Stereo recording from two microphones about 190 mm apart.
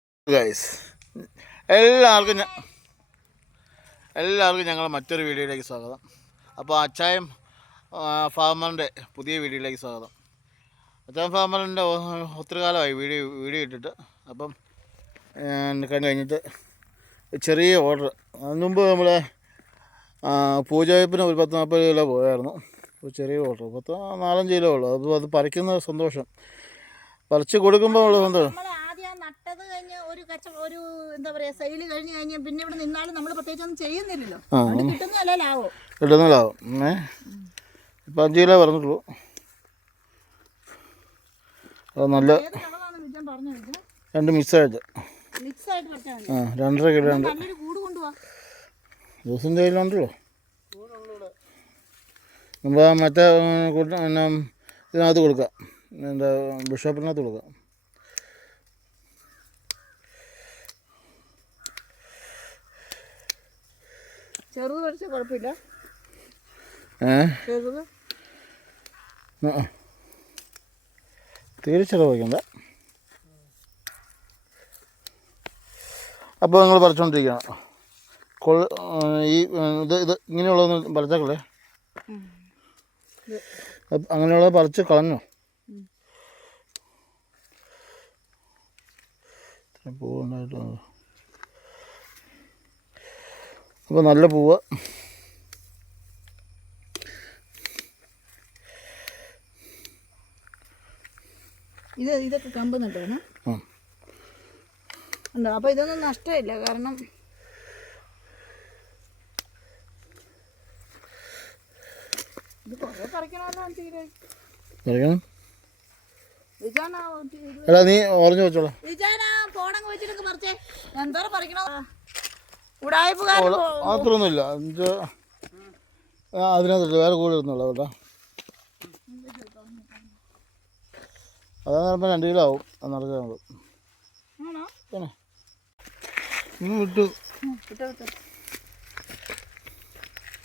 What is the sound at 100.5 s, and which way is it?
Biting, 60° left (ahead or behind).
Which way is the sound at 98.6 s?
45° right (ahead or behind).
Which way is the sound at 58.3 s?
65° right (ahead or behind).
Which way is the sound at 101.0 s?
45° left (ahead or behind).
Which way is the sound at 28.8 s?
25° right (ahead or behind).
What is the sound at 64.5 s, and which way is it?
Speech, 25° right (ahead or behind).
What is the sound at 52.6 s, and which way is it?
Speech, 55° right (ahead or behind).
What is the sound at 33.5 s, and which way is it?
Speech, 40° right (ahead or behind).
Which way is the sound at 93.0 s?
50° right (ahead or behind).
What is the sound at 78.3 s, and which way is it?
Speech, 20° right (ahead or behind).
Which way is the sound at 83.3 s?
45° right (ahead or behind).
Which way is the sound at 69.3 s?
50° right (ahead or behind).